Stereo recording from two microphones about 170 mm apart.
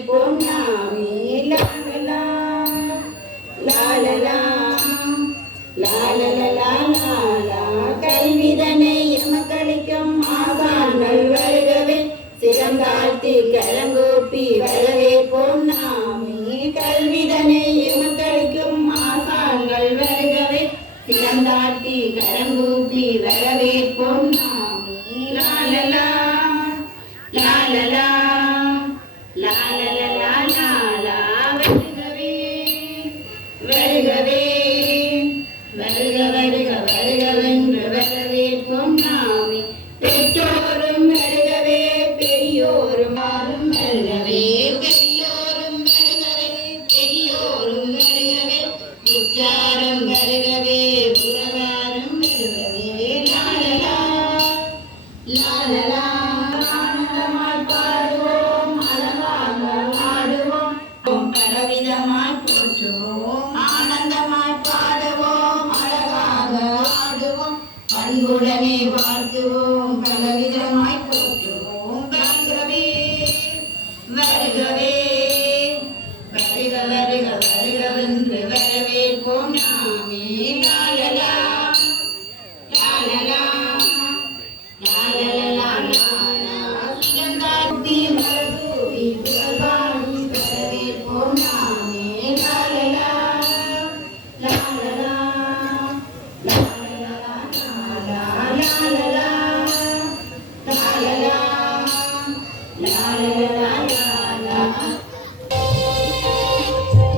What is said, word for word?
पुनावी लालला लालला लालला लालला कल्विदனை எமக்களிக்கும் ஆசான்கள் வருகவே சிறந்தாழ்த்தி கரங்கூப்பி வரவேற்போம் நாமே கல்விதனை எமக்களிக்கும் ஆசான்கள் வருகவே சிறந்தாழ்த்தி கரங்கூப்பி வரவேற்போம் நாமே லாலலா லாலலா லாலலா லாலா வருகவே வருகவே வருக வருக வருகவென்று வரவேற்போம் நாமே பெற்றோரும் வருகவே பெரியோரும் ஆரும் வருகவே பெரியோரும் வருகவே பெரியோரும் வருகவே உற்றாரும் வருகவே உறவாரும் வருகவே லாலலா லாலலா ஆனந்தமாய் பாடுவோம் அழகாக ஆடுவோம் பலவிதமாய் போற்றுவோம் ஆனந்தமாய் பாடுவோம் அழகாக ஆடுவோம் பண்புடனே வாழ்த்துவோம் பலவிதமாய் போற்றுவோம் வருகவே வருகவே வருக வருக வருகவென்று வரவேற்போம் நாமே லாலலா லாலலா லாலலா லாலா சிறந்தாழ்த்தி மலர்தூவி புகழ்பாடி வரவேற்போம் நாமே லாலலா லாலலா லாலலா லாலலா லாலலா லாலலா லாலலா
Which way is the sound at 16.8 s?
50° right (ahead or behind).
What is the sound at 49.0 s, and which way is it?
Chant, 50° left (ahead or behind).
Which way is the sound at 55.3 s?
25° left (ahead or behind).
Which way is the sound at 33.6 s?
55° right (ahead or behind).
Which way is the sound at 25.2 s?
55° right (ahead or behind).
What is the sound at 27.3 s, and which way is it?
Child singing, 55° right (ahead or behind).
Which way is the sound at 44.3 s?
45° left (ahead or behind).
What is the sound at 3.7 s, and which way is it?
Music, 45° right (ahead or behind).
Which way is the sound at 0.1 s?
50° right (ahead or behind).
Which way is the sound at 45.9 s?
50° left (ahead or behind).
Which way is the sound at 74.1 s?
90° left.